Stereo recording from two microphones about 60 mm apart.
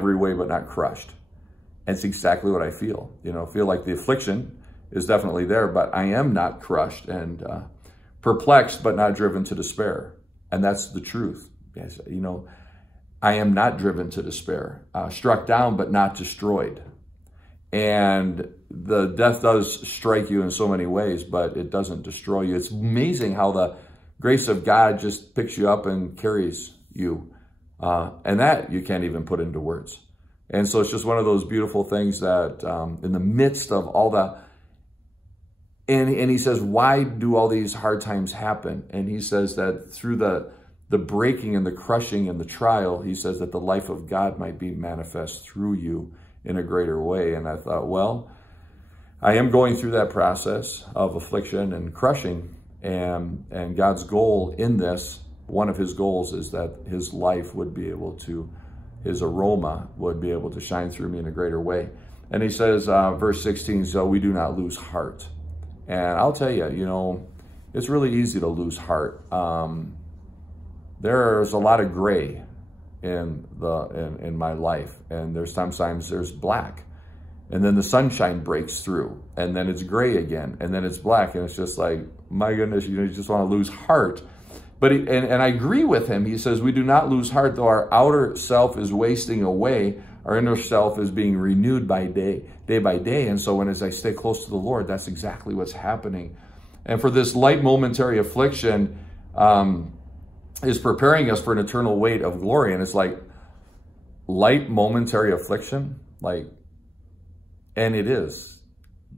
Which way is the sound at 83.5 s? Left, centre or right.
Left.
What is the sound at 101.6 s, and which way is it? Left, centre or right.
Speech, left.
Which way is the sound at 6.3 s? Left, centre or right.
Left.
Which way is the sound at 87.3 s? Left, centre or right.
Left.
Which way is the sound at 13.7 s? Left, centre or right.
Centre.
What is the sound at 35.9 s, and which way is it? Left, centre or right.
Speech, left.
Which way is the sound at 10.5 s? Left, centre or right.
Left.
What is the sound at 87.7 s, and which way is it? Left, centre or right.
Speech, left.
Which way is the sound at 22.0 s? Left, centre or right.
Left.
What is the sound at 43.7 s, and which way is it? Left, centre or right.
Speech, left.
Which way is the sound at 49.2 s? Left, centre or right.
Left.